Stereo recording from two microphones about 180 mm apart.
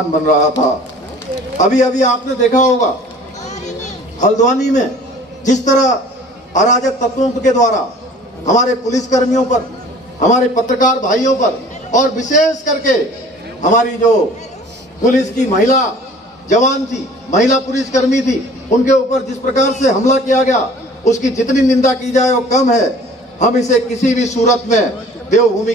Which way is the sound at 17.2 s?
40° left (ahead or behind).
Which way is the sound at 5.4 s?
40° left (ahead or behind).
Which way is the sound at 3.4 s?
40° left (ahead or behind).